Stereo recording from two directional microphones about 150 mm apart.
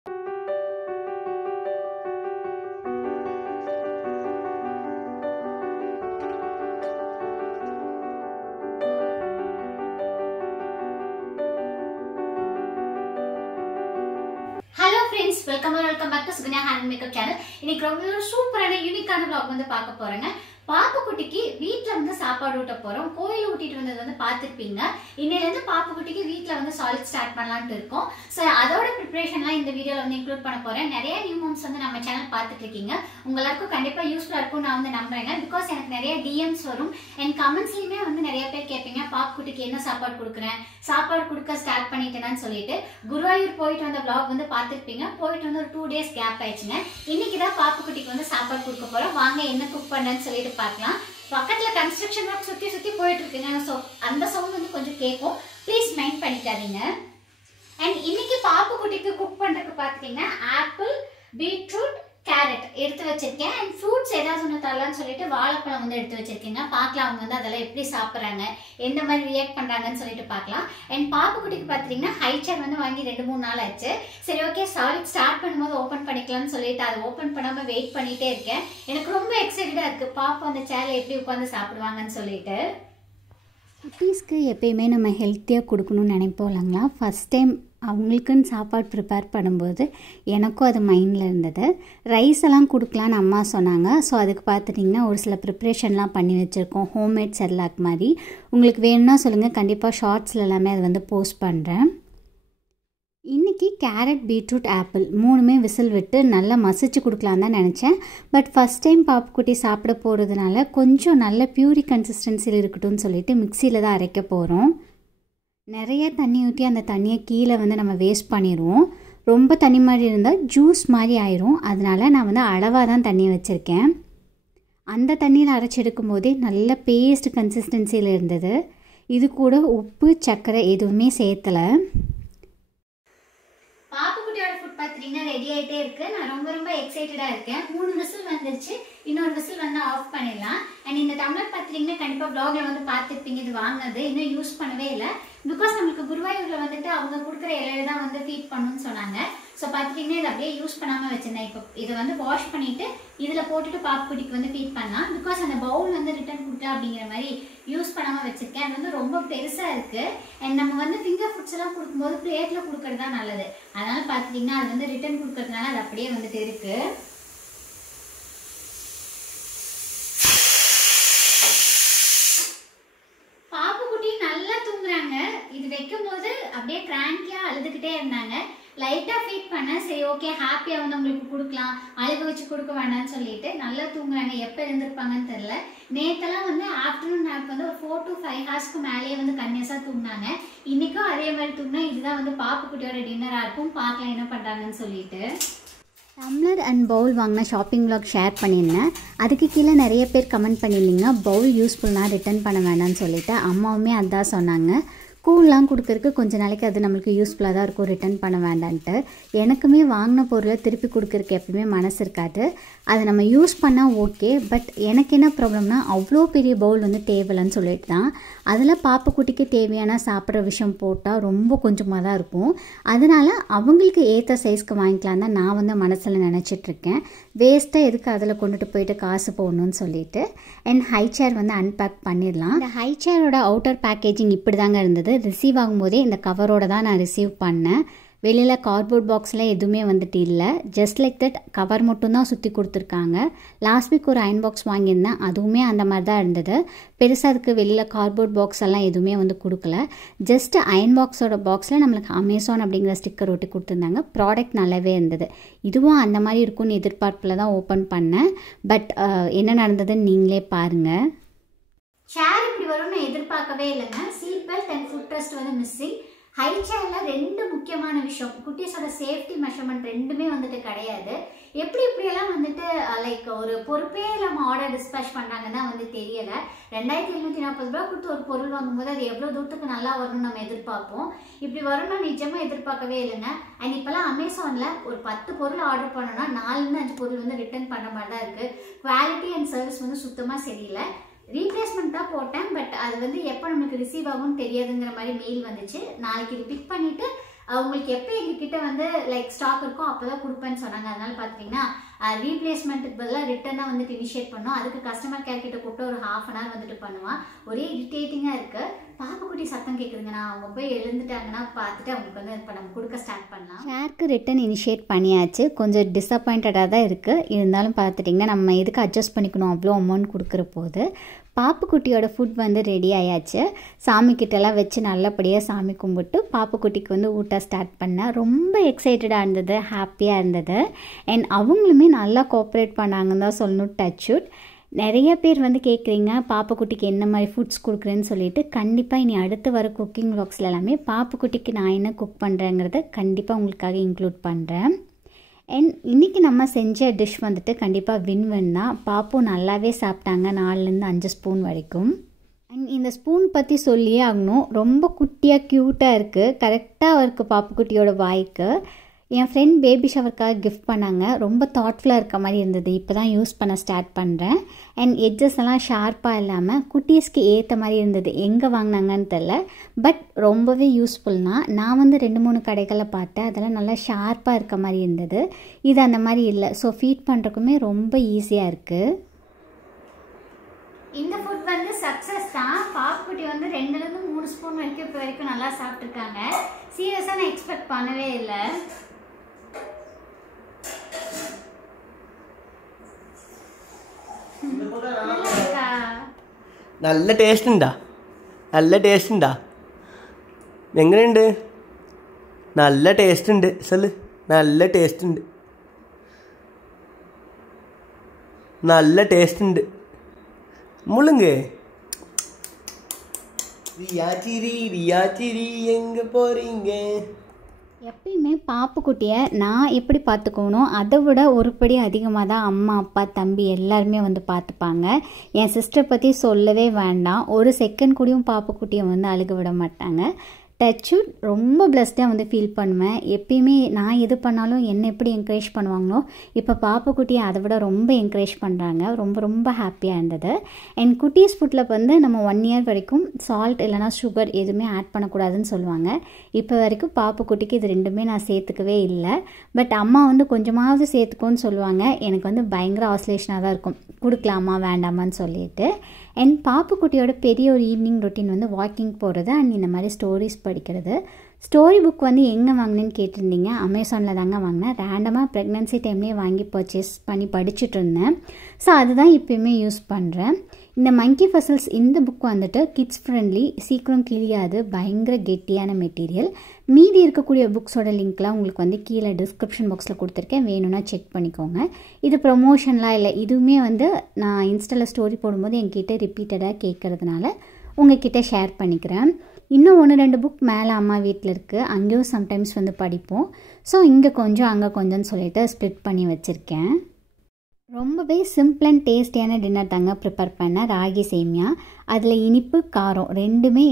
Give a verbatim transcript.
Welcome and welcome back to Suganya Hand Makeup channel. இன்னைக்கு ரொம்ப சூப்பரான யூனிக்கான vlog வந்து பார்க்க போறேங்க. பாப்பு குட்டிக்கு வீட்ல வந்து சாப்பாடு ஊட்ட போறோம். கோயில ஊட்டிட்டு வந்தது வந்து பாத்துப்பீங்க. இன்னையில இருந்து பாப்பு குட்டிக்கு வீட்ல வந்து சாலிட் ஸ்டார்ட் பண்ணலாம்னு இருக்கோம். சோ அதோட பிரிபரேஷன்லாம் இந்த வீடியோல வந்து இன்க்ளூட் பண்ண போறேன். நிறைய நியூ மம்ஸ் வந்து நம்ம சேனல் பார்த்துட்டு இருக்கீங்க. உங்களுக்கு கண்டிப்பா யூஸ்ஃபுல்லா இருக்கும் நான் வந்து நம்புறேங்க. பிகாஸ் எனக்கு நிறைய டிஎம்ஸ் வரும். and கமெண்ட்ஸ்லயுமே வந்து நிறைய பேர் கேட்பீங்க பாப்பு குட்டிக்கு என்ன சாப்பாடு கொடுக்கறேன்? சாப்பாடு கொடுக்க ஸ்டார்ட் பண்ணிட்டேனான்னு சொல்லிட்டு குருவாயூர் போயிட்டு வந்த vlog வந்து பார்த்துப்பீங்க. போயிட்டு வந்து ஒரு two days கேப் ஆயிடுச்சுங்க. இன்னைக்கு தான் பாப்பு குட்டிக்கு வந்து சாப்பாடு கொடுக்க போறோம். வாங்க என்ன குக் பண்ணேன்னு சொல்லிட்டு பார்க்கலாம். பக்கத்துல கன்ஸ்ட்ரக்ஷன் வர்க் சுத்தி சுத்தி போயிட்டு இருக்குங்க. சோ அந்த சவுண்ட் வந்து கொஞ்சம் கேட்கும். ப்ளீஸ் மைண்ட் பண்ணிக்காதீங்க. and இன்னைக்கு பாப்பு குட்டிக்கு குக் பண்றதுக்கு பாத்தீங்கன்னா ஆப்பிள், பீட்ரூட், கேரட் எடுத்து வச்சிருக்கேன். and ஃப்ரூட்ஸ் ஏதாவது ஒன்று தரலாம்னு சொல்லிட்டு வாழைப்பழம் வந்து எடுத்து வச்சிருக்கேங்க. பார்க்கலாம் அவங்க வந்து அதெல்லாம் எப்படி சாப்பிட்றாங்க, எந்த மாதிரி ரியாக்ட் பண்றாங்கன்னு சொல்லிட்டு பார்க்கலாம். and பாப்பு குட்டிக்கு பார்த்தீங்கன்னா ஹை சேர் வந்து வாங்கி ரெண்டு மூணு நாள் ஆச்சு. சரி ஓகே சாலிட் ஸ்டார்ட் பண்ணும்போது ஓப்பன் பண்ணிக்கலாம்னு சொல்லிட்டு அதை ஓப்பன் பண்ணாம வெயிட் பண்ணிட்டே இருக்கேன். எனக்கு ரொம்ப எக்ஸைட்டடா இருக்கு பாப்பு அந்த சேர்ல எப்படி உட்காந்து சாப்பிடுவாங்கன்னு சொல்லிட்டு. குட்டீஸ்க்கு எப்பயுமே நம்ம ஹெல்த்தியாக கொடுக்கணும்னு நினைப்போம் இல்லைங்களா. ஃபஸ்ட் டைம் அவங்களுக்குன்னு சாப்பாடு ப்ரிப்பேர் பண்ணும்போது எனக்கும் அது மைண்டில் இருந்தது. ரைஸ் எல்லாம் கொடுக்கலான்னு அம்மா சொன்னாங்க. ஸோ அதுக்கு பார்த்துட்டிங்கன்னா ஒரு சில ப்ரிப்ரேஷன்லாம் பண்ணி வச்சுருக்கோம், ஹோம்மேட் செர்லாக் மாதிரி. உங்களுக்கு வேணும்னா சொல்லுங்கள், கண்டிப்பாக ஷார்ட்ஸில் எல்லாமே அது வந்து போஸ்ட் பண்ணுறேன். இன்றைக்கி கேரட், பீட்ரூட், ஆப்பிள் மூணுமே விசில் விட்டு நல்லா மசிச்சு கொடுக்கலான்னு தான் நினச்சேன். பட் ஃபஸ்ட் டைம் பாப்புக்குட்டி சாப்பிட போகிறதுனால கொஞ்சம் நல்ல பியூரி கன்சிஸ்டன்சியில் இருக்கட்டும்னு சொல்லிட்டு மிக்சியில் தான் அரைக்க போகிறோம். நிறைய தண்ணி ஊற்றி அந்த தண்ணியை கீழே வந்து நம்ம வேஸ்ட் பண்ணிடுவோம். ரொம்ப தண்ணி மாதிரி இருந்தால் ஜூஸ் மாதிரி ஆயிரும். அதனால நான் வந்து அளவாக தான் தண்ணி வச்சுருக்கேன். அந்த தண்ணியில் அரைச்சி எடுக்கும் போதே நல்ல பேஸ்ட் கன்சிஸ்டன்சியில் இருந்தது. இது கூட உப்பு, சர்க்கரை எதுவுமே சேர்த்தலை. பாப்புக்குட்டியோட ஃபுட் பார்த்தீங்கன்னா ரெடி ஆகிட்டே இருக்கு. நான் ரொம்ப ரொம்ப எக்ஸைட்டடாக இருக்கேன். மூணு விசில் வந்துருச்சு, இன்னொரு விசில் வந்து ஆஃப் பண்ணிடலாம். அண்ட் இந்த டம்ளர் பார்த்தீங்கன்னா கண்டிப்பாக ப்ளாகில் வந்து பார்த்துருப்பீங்க. இது வாங்கினது இன்னும் யூஸ் பண்ணவே இல்லை. பிகாஸ் நம்மளுக்கு குருவாயூரில் வந்துட்டு அவங்க கொடுக்குற இலையில தான் வந்து ஃபீட் பண்ணணும்னு சொன்னாங்க. ஸோ பார்த்துட்டிங்கன்னா இதை அப்படியே யூஸ் பண்ணாமல் வச்சுருந்தேன். இப்போ இதை வந்து வாஷ் பண்ணிவிட்டு இதில் போட்டுட்டு பாப்புக்குட்டிக்கு வந்து ஃபீட் பண்ணலாம். பிகாஸ் அந்த பவுல் வந்து ரிட்டர்ன் கொடுத்தா அப்படிங்கிற மாதிரி யூஸ் பண்ணாமல் வச்சுருக்கேன். அது வந்து ரொம்ப பெருசாக இருக்குது. அண்ட் நம்ம வந்து ஃபிங்கர் ஃபுட்ஸ் எல்லாம் கொடுக்கும்போது பிளேட்டில் கொடுக்குறது தான் நல்லது. அதனால் பார்த்துட்டிங்கன்னா அது வந்து ரிட்டர்ன் கொடுக்கறதுனால அது அப்படியே வந்துட்டு இருக்குது. இது வைக்கும் போது அப்படியே கிராங்கியா அழுதுகிட்டே இருந்தாங்க. லைட்டா ஃபீட் பண்ண சரி ஓகே ஹாப்பியா வந்து உங்களுக்கு கொடுக்கலாம், அழுக வச்சு கொடுக்க வேண்டாம்னு சொல்லிட்டு நல்லா தூங்குறாங்க. எப்ப இருந்திருப்பாங்கன்னு தெரியல. நேத்தெல்லாம் வந்து ஆஃப்டர்நூன் நாப் வந்து ஒரு ஃபோர் டு ஃபைவ் ஹவர்ஸ்க்கு மேலேயே வந்து கன்னியஸா தூங்கினாங்க. இன்னைக்கும் அதே மாதிரி தூங்கினா இதுதான் வந்து பாப்புக்குட்டியோட டின்னரா இருக்கும். பார்க்கலாம் என்ன பண்றாங்கன்னு சொல்லிட்டு. டம்ளர் அண்ட் பவுல் வாங்கின ஷாப்பிங் vlog ஷேர் பண்ணியிருந்தேன். அதுக்கு கீழே நிறைய பேர் கமெண்ட் பண்ணியிருந்தீங்க பவுல் யூஸ்ஃபுல்னா ரிட்டர்ன் பண்ண வேண்டாம்னு சொல்லிட்டு. அம்மாவுமே அதான் சொன்னாங்க. கூழ்லாம் கொடுக்கறதுக்கு கொஞ்சம் நாளைக்கு அது நம்மளுக்கு யூஸ்ஃபுல்லாக தான் இருக்கும், ரிட்டர்ன் பண்ண வேண்டான்ட்டு. எனக்குமே வாங்கின பொருளை திருப்பி கொடுக்கறதுக்கு எப்பவுமே மனசு இருக்காது. அதை நம்ம யூஸ் பண்ணால் ஓகே. பட் எனக்கு என்ன ப்ராப்ளம்னா அவ்வளோ பெரிய பவுல் வந்து தேவையில்லைன்னு சொல்லிட்டு தான் அதில் பாப்புக்குட்டிக்கு தேவையான சாப்பிட்ற விஷயம் போட்டால் ரொம்ப கொஞ்சமாக தான் இருக்கும். அதனால் அவங்களுக்கு ஏற்ற சைஸ்க்கு வாங்கிக்கலாம் தான் நான் வந்து மனசில் நினச்சிட்ருக்கேன். வேஸ்ட்டாக எதுக்கு அதில் கொண்டுட்டு போயிட்டு காசு போடணும்னு சொல்லிட்டு. அண்ட் ஹை சேர் வந்து அன்பேக் பண்ணிடலாம். இந்த ஹை சேரோட அவுட்டர் பேக்கேஜிங் இப்படி தாங்க இருந்தது. ரிசீவ் ஆகும்போதே இந்த கவரோட தான் நான் ரிசீவ் பண்ணேன். வெளியில் கார்ட்போர்ட் பாக்ஸில் எதுவுமே வந்துட்டு இல்லை. ஜஸ்ட் லைக் தட் கவர் மட்டும்தான் சுற்றி கொடுத்துருக்காங்க. லாஸ்ட் வீக் ஒரு அயன் பாக்ஸ் வாங்கியிருந்தேன், அதுவுமே அந்த மாதிரி தான் இருந்தது. பெருசாக அதுக்கு வெளியில் கார்ட்போர்ட் பாக்ஸ் எல்லாம் எதுவுமே வந்து கொடுக்கல. ஜஸ்ட் அயன் பாக்ஸோட பாக்ஸில் நம்மளுக்கு அமேசான் அப்படிங்கிற ஸ்டிக்கர் ஒட்டி கொடுத்துருந்தாங்க. ப்ராடக்ட் நல்லாவே இருந்தது. இதுவும் அந்த மாதிரி இருக்கும்னு எதிர்பார்ப்பில் தான் ஓப்பன் பண்ணேன். பட் என்ன நடந்ததுன்னு நீங்களே பாருங்கள். சேர் இப்படி வரும்னு எதிர்பார்க்கவே இல்லைங்க. Seat belt and food rest வந்து மிஸ்ஸிங். ஹை சேர்ல ரெண்டு முக்கியமான விஷயம், குட்டீஸோட சேஃப்டி மெஷர்மெண்ட் ரெண்டுமே வந்துட்டு கிடையாது. எப்படி இப்படியெல்லாம் வந்துட்டு லைக் ஒரு பொறுப்பே இல்லாமல் ஆர்டர் டிஸ்பேச் பண்ணாங்கன்னா வந்து தெரியலை. ரெண்டாயிரத்தி எழுநூற்றி நாற்பது ரூபா கொடுத்து ஒரு பொருள் வாங்கும்போது அது எவ்வளோ தூரத்துக்கு நல்லா வரும்னு நம்ம எதிர்பார்ப்போம். இப்படி வரும்னா நிஜமாக எதிர்பார்க்கவே இல்லைங்க. அண்ட் இப்போலாம் அமேசானில் ஒரு பத்து பொருள் ஆர்டர் பண்ணோன்னா நாலுன்னு அஞ்சு பொருள் வந்து ரிட்டர்ன் பண்ண மாதிரி தான் இருக்குது. குவாலிட்டி அண்ட் சர்வீஸ் வந்து சுத்தமாக சரியில்லை. ரீப்ளேஸ்மெண்ட் தான் போட்டேன், பட் அது வந்து எப்போ நமக்கு ரிசீவ் ஆகும்னு தெரியாதுங்கிற மாதிரி மெயில் வந்துச்சு. நாளைக்கு இது பிக் பண்ணிவிட்டு உங்களுக்கு எப்போ எங்ககிட்ட வந்து லைக் ஸ்டாக் இருக்கோ அப்போ தான் கொடுப்பேன்னு சொன்னாங்க. அதனால பார்த்தீங்கன்னா ரீப்ளேஸ்மெண்ட்டுக்கு பதிலாக ரிட்டர்னாக வந்துட்டு இனிஷியேட் பண்ணோம். அதுக்கு கஸ்டமர் கேர் கிட்ட கூப்பிட்டு ஒரு ஹாஃப் அன் ஹவர் வந்துட்டு பண்ணுவான். ஒரே இரிட்டேட்டிங்காக இருக்குது. பாப்புக்குட்டி சத்தம் கேட்குதுங்கண்ணா, அவங்க போய் எழுந்துட்டாங்கன்னா பார்த்துட்டு அவங்களுக்கு வந்து இப்போ நம்ம கொடுக்க ஸ்டார்ட் பண்ணலாம். ஷேருக்கு ரிட்டன் இனிஷியேட் பண்ணியாச்சு. கொஞ்சம் டிஸப்பாயிண்டடாக தான் இருக்குது. இருந்தாலும் பார்த்துட்டிங்கன்னா நம்ம இதுக்கு அட்ஜஸ்ட் பண்ணிக்கணும் அவ்வளோ அமௌண்ட் கொடுக்குற போது. பாப்புக்குட்டியோட ஃபுட் வந்து ரெடி ஆயாச்சு. சாமிக்கிட்டெல்லாம் வச்சு நல்லபடியாக சாமி கும்பிட்டு பாப்புக்குட்டிக்கு வந்து ஊட்ட ஸ்டார்ட் பண்ணேன். ரொம்ப எக்ஸைட்டடாக இருந்தது, ஹாப்பியாக இருந்தது. அண்ட் அவங்களுமே நல்லா கோஆப்ரேட் பண்ணாங்கன்னு தான் சொல்லணும். Touch wood. நிறைய பேர் வந்து கேட்குறீங்க பாப்புக்குட்டிக்கு என்ன மாதிரி ஃபுட்ஸ் கொடுக்குறேன்னு சொல்லிட்டு. கண்டிப்பாக இனி அடுத்து வர குக்கிங் வ்ளாக்ஸில் எல்லாமே பாப்புக்குட்டிக்கு நான் என்ன குக் பண்ணுறேங்கிறத கண்டிப்பாக உங்களுக்காக இன்க்ளூட் பண்ணுறேன். அண்ட் இன்றைக்கி நம்ம செஞ்ச டிஷ் வந்துட்டு கண்டிப்பாக வின் வின் தான். பாப்பு நல்லாவே சாப்பிட்டாங்க, நாலுலேருந்து அஞ்சு ஸ்பூன் வரைக்கும். அண்ட் இந்த ஸ்பூன் பற்றி சொல்லியே ஆகணும். ரொம்ப குட்டியாக க்யூட்டாக இருக்குது, கரெக்டாக இருக்குது பாப்புக்குட்டியோட வாய்க்கு. என் ஃப்ரெண்ட் பேபி ஷவருக்காக கிஃப்ட் பண்ணாங்க. ரொம்ப தாட்ஃபுல்லாக இருக்க மாதிரி இருந்தது. இப்போ தான் யூஸ் பண்ண ஸ்டார்ட் பண்ணுறேன். அண்ட் எட்ஜஸ் எல்லாம் ஷார்ப்பாக இல்லாமல் குட்டீஸ்க்கு ஏற்ற மாதிரி இருந்தது. எங்கே வாங்கினாங்கன்னு தெரில, பட் ரொம்பவே யூஸ்ஃபுல்னால். நான் வந்து ரெண்டு மூணு கடைகளில் பார்த்தேன், அதெல்லாம் நல்லா ஷார்ப்பாக இருக்க மாதிரி இருந்தது. இது அந்த மாதிரி இல்லை. ஸோ ஃபீட் பண்ணுறதுக்குமே ரொம்ப ஈஸியாக இருக்குது. இந்த ஃபுட் வந்து சக்ஸஸ் தான். பாப்புக்குட்டி வந்து ரெண்டுலேருந்து மூணு ஸ்பூன் வரைக்கும் இப்போ வரைக்கும் நல்லா சாப்பிட்ருக்காங்க. சீரியஸாக நான் எக்ஸ்பெக்ட் பண்ணவே இல்லை. നല്ല ടേസ്റ്റ് ഉണ്ടാ നല്ല ടേസ്റ്റ് ഉണ്ടാ എങ്ങനെയുണ്ട്? നല്ല ടേസ്റ്റ് ഉണ്ട് സല്, നല്ല ടേസ്റ്റ് ഉണ്ട്, നല്ല ടേസ്റ്റ് ഉണ്ട്. മുളുങ്ക ரியாச்சிரி ரியாச்சிரி எங்கே போகிறீங்க? எப்பயுமே பாப்புக்குட்டியை நான் எப்படி பார்த்துக்கணும் அதை விட ஒரு படி அதிகமாக தான் அம்மா அப்பா தம்பி எல்லாருமே வந்து பார்த்துப்பாங்க. என் சிஸ்டர் பற்றி சொல்லவே வேண்டாம். ஒரு செகண்ட் கூடயும் பாப்புக்குட்டியை வந்து அழுக விட மாட்டாங்க. டச்சுட் ரொம்ப பிளஸ்டாக வந்து ஃபீல் பண்ணுவேன். எப்பயுமே நான் எது பண்ணாலும் என்னை எப்படி என்கரேஜ் பண்ணுவாங்களோ இப்போ பாப்புக்குட்டியை அதை விட ரொம்ப என்கரேஜ் பண்ணுறாங்க. ரொம்ப ரொம்ப ஹாப்பியாக இருந்தது. அண்ட் குட்டீஸ் ஃபுட்டில் வந்து நம்ம ஒன் இயர் வரைக்கும் சால்ட் இல்லைனா சுகர் எதுவுமே ஆட் பண்ணக்கூடாதுன்னு சொல்லுவாங்க. இப்போ வரைக்கும் பாப்புக்குட்டிக்கு இது ரெண்டுமே நான் சேர்த்துக்கவே இல்லை. பட் அம்மா வந்து கொஞ்சமாவது சேர்த்துக்கோன்னு சொல்லுவாங்க. எனக்கு வந்து பயங்கர ஆசோலேஷனாக தான் இருக்கும், கொடுக்கலாமா வேண்டாமான்னு சொல்லிட்டு. அண்ட் பாப்புக்குட்டியோட பெரிய ஒரு ஈவினிங் ரொட்டீன் வந்து வாக்கிங் போகிறது அண்ட் இந்த மாதிரி ஸ்டோரிஸ் படிக்கிறது. ஸ்டோரி புக் வந்து எங்கே வாங்கினேன்னு கேட்டிருந்தீங்க. அமேசானில் தாங்க வாங்கினேன். ரேண்டமாக ப்ரெக்னன்சி டைம்லேயே வாங்கி பர்ச்சேஸ் பண்ணி படிச்சுட்டு இருந்தேன். ஸோ அதுதான் இப்போயுமே யூஸ் பண்ணுறேன். இந்த மங்கி ஃபசல்ஸ் இந்த புக் வந்துட்டு கிட்ஸ் ஃப்ரெண்ட்லி, சீக்கிரம் கிழியாது, பயங்கர கெட்டியான மெட்டீரியல். மீதி இருக்கக்கூடிய புக்ஸோட லிங்க்லாம் உங்களுக்கு வந்து கீழே டிஸ்கிரிப்ஷன் பாக்ஸில் கொடுத்துருக்கேன், வேணும்னா செக் பண்ணிக்கோங்க. இது ப்ரொமோஷன்லாம் இல்லை, இதுவுமே வந்து நான் இன்ஸ்டாவில் ஸ்டோரி போடும்போது என்கிட்ட ரிப்பீட்டடாக கேட்குறதுனால உங்ககிட்ட ஷேர் பண்ணிக்கிறேன். இன்னும் ஒன்று ரெண்டு புக் மேலே அம்மா வீட்டில் இருக்குது, அங்கேயும் சம்டைம்ஸ் வந்து படிப்போம். ஸோ இங்கே கொஞ்சம் அங்கே கொஞ்சம்னு சொல்லிட்டு ஸ்ப்ளிட் பண்ணி வச்சுருக்கேன். ரொம்பவே சிம்பிள் அண்ட் டேஸ்டியான டின்னர் தாங்க ப்ரிப்பேர் பண்ணேன். ராகி சேமியா, அதில் இனிப்பு காரம் ரெண்டுமே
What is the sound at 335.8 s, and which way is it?
Speech, 10° right (ahead or behind).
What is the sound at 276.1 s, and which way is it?
A child's voice, 10° left (ahead or behind).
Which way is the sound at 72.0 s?
Centre (ahead or behind).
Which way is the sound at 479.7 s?
20° right (ahead or behind).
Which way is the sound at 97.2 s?
20° right (ahead or behind).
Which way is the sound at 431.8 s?
20° right (ahead or behind).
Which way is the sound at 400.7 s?
15° left (ahead or behind).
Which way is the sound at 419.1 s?
15° right (ahead or behind).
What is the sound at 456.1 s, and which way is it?
A woman's voice, 15° right (ahead or behind).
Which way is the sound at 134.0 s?
Centre (ahead or behind).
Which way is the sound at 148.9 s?
Centre (ahead or behind).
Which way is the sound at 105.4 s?
25° right (ahead or behind).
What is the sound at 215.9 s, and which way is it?
Speech, 30° right (ahead or behind).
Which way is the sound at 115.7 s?
25° right (ahead or behind).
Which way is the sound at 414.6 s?
5° left (ahead or behind).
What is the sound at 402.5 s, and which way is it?
Speech, 15° left (ahead or behind).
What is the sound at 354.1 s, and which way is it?
Speech, 10° right (ahead or behind).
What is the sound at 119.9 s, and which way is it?
A woman's voice, 20° right (ahead or behind).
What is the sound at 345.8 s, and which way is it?
Speech, 15° right (ahead or behind).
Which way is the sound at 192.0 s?
5° left (ahead or behind).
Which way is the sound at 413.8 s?
25° left (ahead or behind).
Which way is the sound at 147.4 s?
5° left (ahead or behind).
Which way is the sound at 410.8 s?
15° left (ahead or behind).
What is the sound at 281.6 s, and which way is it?
A child's voice, 10° left (ahead or behind).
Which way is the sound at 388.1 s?
Centre (ahead or behind).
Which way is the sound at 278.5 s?
10° left (ahead or behind).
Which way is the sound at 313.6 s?
20° right (ahead or behind).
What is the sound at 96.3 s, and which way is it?
Speech, 20° right (ahead or behind).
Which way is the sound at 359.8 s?
20° right (ahead or behind).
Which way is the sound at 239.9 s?
25° right (ahead or behind).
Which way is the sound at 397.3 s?
Centre (ahead or behind).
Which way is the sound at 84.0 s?
25° right (ahead or behind).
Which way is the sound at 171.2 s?
Centre (ahead or behind).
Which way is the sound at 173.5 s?
5° left (ahead or behind).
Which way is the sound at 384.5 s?
10° left (ahead or behind).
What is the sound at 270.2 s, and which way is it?
A child's voice, 10° left (ahead or behind).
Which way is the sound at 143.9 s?
5° left (ahead or behind).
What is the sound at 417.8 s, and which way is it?
A woman's voice, 30° left (ahead or behind).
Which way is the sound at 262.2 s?
10° left (ahead or behind).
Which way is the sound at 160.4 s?
5° left (ahead or behind).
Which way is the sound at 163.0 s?
5° left (ahead or behind).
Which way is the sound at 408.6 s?
20° left (ahead or behind).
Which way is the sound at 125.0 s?
20° right (ahead or behind).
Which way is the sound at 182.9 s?
Centre (ahead or behind).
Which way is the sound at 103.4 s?
20° right (ahead or behind).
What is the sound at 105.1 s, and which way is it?
Speech, 10° right (ahead or behind).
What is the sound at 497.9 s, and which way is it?
A woman's voice, 20° right (ahead or behind).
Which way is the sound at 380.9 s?
15° left (ahead or behind).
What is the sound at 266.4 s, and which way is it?
A child's voice, 10° left (ahead or behind).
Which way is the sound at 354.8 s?
25° right (ahead or behind).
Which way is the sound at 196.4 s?
25° right (ahead or behind).